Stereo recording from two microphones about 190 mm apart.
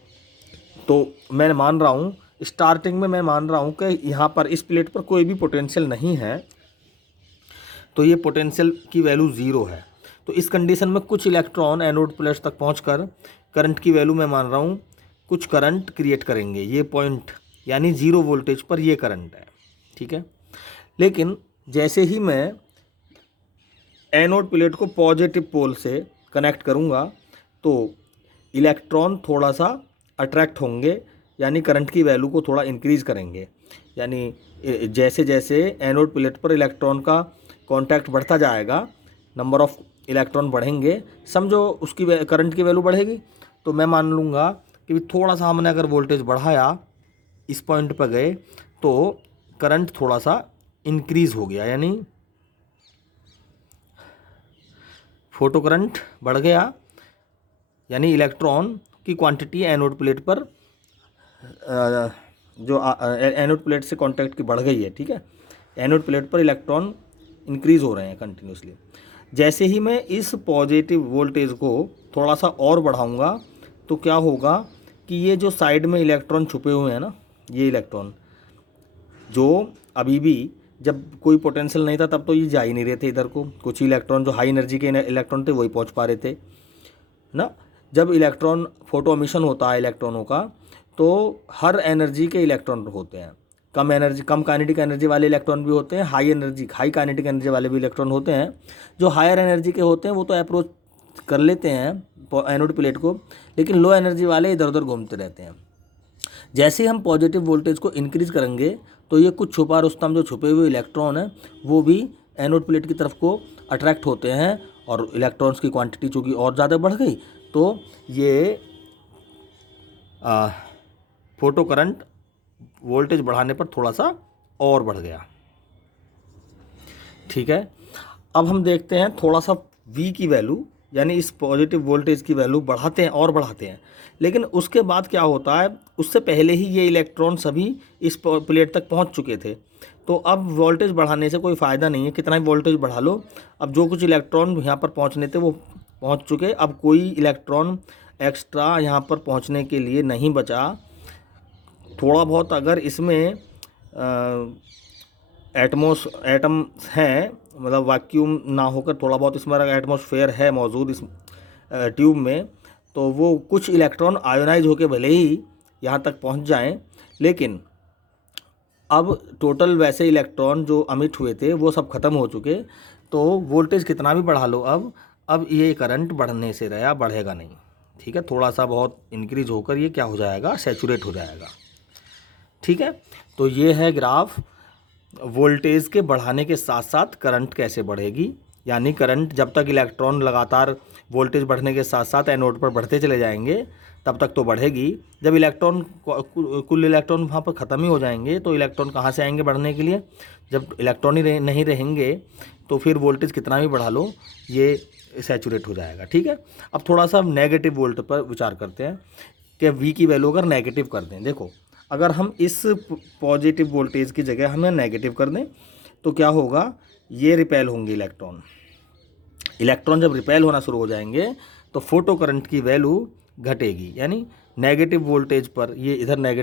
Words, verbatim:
तो मैं मान रहा हूँ स्टार्टिंग में मैं मान रहा हूँ कि यहाँ पर इस प्लेट पर कोई भी पोटेंशियल नहीं है, तो ये पोटेंशियल की वैल्यू ज़ीरो है। तो इस कंडीशन में कुछ इलेक्ट्रॉन एनोड प्लस तक पहुँचकर करंट की वैल्यू मैं मान रहा हूँ कुछ करंट क्रिएट करेंगे। ये पॉइंट यानी ज़ीरो वोल्टेज पर ये करंट है, ठीक है। लेकिन जैसे ही मैं एनोड प्लेट को पॉजिटिव पोल से कनेक्ट करूँगा तो इलेक्ट्रॉन थोड़ा सा अट्रैक्ट होंगे, यानी करंट की वैल्यू को थोड़ा इंक्रीज़ करेंगे। यानी जैसे जैसे एनोड प्लेट पर इलेक्ट्रॉन का कांटेक्ट बढ़ता जाएगा, नंबर ऑफ़ इलेक्ट्रॉन बढ़ेंगे, समझो उसकी करंट की वैल्यू बढ़ेगी। तो मैं मान लूँगा कि थोड़ा सा हमने अगर वोल्टेज बढ़ाया, इस पॉइंट पर गए तो करंट थोड़ा सा इंक्रीज़ हो गया, यानी फोटो करंट बढ़ गया, यानी इलेक्ट्रॉन की क्वांटिटी एनोड प्लेट पर जो एनोड प्लेट से कांटेक्ट की बढ़ गई है, ठीक है। एनोड प्लेट पर इलेक्ट्रॉन इंक्रीज़ हो रहे हैं कंटिन्यूसली। जैसे ही मैं इस पॉजिटिव वोल्टेज को थोड़ा सा और बढ़ाऊंगा तो क्या होगा कि ये जो साइड में इलेक्ट्रॉन छुपे हुए हैं ना, ये इलेक्ट्रॉन जो अभी भी जब कोई पोटेंशियल नहीं था तब तो ये जा ही नहीं रहे थे इधर को, कुछ इलेक्ट्रॉन जो हाई एनर्जी के इलेक्ट्रॉन थे वही पहुंच पा रहे थे ना। जब इलेक्ट्रॉन फोटो एमिशन होता है इलेक्ट्रॉनों का, तो हर एनर्जी के इलेक्ट्रॉन होते हैं। कम एनर्जी कम काइनेटिक एनर्जी वाले इलेक्ट्रॉन भी होते हैं, high energy high kinetic energy वाले भी इलेक्ट्रॉन होते हैं। जो हायर एनर्जी के होते हैं वो तो अप्रोच कर लेते हैं एनोड प्लेट को, लेकिन लो एनर्जी वाले इधर उधर घूमते रहते हैं। जैसे हम पॉजिटिव वोल्टेज को इंक्रीज़ करेंगे तो ये कुछ छुपा रुस्तम जो छुपे हुए इलेक्ट्रॉन हैं वो भी एनोड प्लेट की तरफ को अट्रैक्ट होते हैं, और इलेक्ट्रॉन्स की क्वांटिटी चूँकि और ज़्यादा बढ़ गई तो ये आ, फोटो करंट वोल्टेज बढ़ाने पर थोड़ा सा और बढ़ गया, ठीक है। अब हम देखते हैं थोड़ा सा V की वैल्यू, यानी इस पॉजिटिव वोल्टेज की वैल्यू बढ़ाते हैं और बढ़ाते हैं, लेकिन उसके बाद क्या होता है, उससे पहले ही ये इलेक्ट्रॉन सभी इस प्लेट तक पहुंच चुके थे। तो अब वोल्टेज बढ़ाने से कोई फ़ायदा नहीं है, कितना ही वोल्टेज बढ़ा लो, अब जो कुछ इलेक्ट्रॉन यहाँ पर पहुँचने थे वो पहुँच चुके। अब कोई इलेक्ट्रॉन एक्स्ट्रा यहाँ पर पहुँचने के लिए नहीं बचा। थोड़ा बहुत अगर इसमें एटमोस एटम्स हैं, मतलब वैक्यूम ना होकर थोड़ा बहुत इसमें अगर एटमॉस्फेयर है मौजूद इस ट्यूब में, तो वो कुछ इलेक्ट्रॉन आयोनाइज होकर भले ही यहाँ तक पहुँच जाएं, लेकिन अब टोटल वैसे इलेक्ट्रॉन जो अमिट हुए थे वो सब ख़त्म हो चुके। तो वोल्टेज कितना भी बढ़ा लो अब अब ये करंट बढ़ने से रहा बढ़ेगा नहीं, ठीक है। थोड़ा सा बहुत इंक्रीज होकर ये क्या हो जाएगा, सैचुरेट हो जाएगा, ठीक है। तो ये है ग्राफ वोल्टेज के बढ़ाने के साथ साथ करंट कैसे बढ़ेगी। यानी करंट जब तक इलेक्ट्रॉन लगातार वोल्टेज बढ़ने के साथ साथ एनोड पर बढ़ते चले जाएंगे तब तक तो बढ़ेगी। जब इलेक्ट्रॉन कुल इलेक्ट्रॉन वहाँ पर ख़त्म ही हो जाएंगे तो इलेक्ट्रॉन कहाँ से आएंगे बढ़ने के लिए। जब इलेक्ट्रॉन ही नहीं रहेंगे तो फिर वोल्टेज कितना भी बढ़ा लो ये सैचुरेट हो जाएगा, ठीक है। अब थोड़ा सा नेगेटिव वोल्ट पर विचार करते हैं कि वी की वैल्यू अगर नेगेटिव कर दें। देखो अगर हम इस पॉजिटिव वोल्टेज की जगह हमें नेगेटिव कर दें तो क्या होगा, ये रिपेल होंगे इलेक्ट्रॉन। इलेक्ट्रॉन जब रिपेल होना शुरू हो जाएंगे तो फोटो करंट की वैल्यू घटेगी, यानी नेगेटिव वोल्टेज पर ये इधर नेगेटिव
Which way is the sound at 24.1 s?
40° left (ahead or behind).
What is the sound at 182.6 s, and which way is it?
A woman's voice, 45° left (ahead or behind).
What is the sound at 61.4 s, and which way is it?
Speech, 15° left (ahead or behind).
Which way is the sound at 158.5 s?
40° left (ahead or behind).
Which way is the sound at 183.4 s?
30° left (ahead or behind).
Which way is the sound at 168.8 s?
35° left (ahead or behind).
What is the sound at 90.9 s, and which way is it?
Speech, 35° left (ahead or behind).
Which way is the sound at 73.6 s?
35° left (ahead or behind).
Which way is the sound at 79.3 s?
35° left (ahead or behind).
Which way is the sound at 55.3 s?
45° left (ahead or behind).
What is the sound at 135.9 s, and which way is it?
Speech, 40° left (ahead or behind).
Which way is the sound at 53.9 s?
45° left (ahead or behind).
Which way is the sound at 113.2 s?
30° left (ahead or behind).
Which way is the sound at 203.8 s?
40° left (ahead or behind).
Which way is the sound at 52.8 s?
55° left (ahead or behind).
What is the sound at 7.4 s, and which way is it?
Speech, 30° left (ahead or behind).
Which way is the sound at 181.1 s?
60° left (ahead or behind).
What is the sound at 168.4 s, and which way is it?
Clicking, 30° left (ahead or behind).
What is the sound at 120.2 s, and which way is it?
Speech, 45° left (ahead or behind).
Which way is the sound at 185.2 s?
45° left (ahead or behind).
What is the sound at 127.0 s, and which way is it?
A man's voice, 35° left (ahead or behind).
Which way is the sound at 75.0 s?
35° left (ahead or behind).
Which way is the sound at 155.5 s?
35° left (ahead or behind).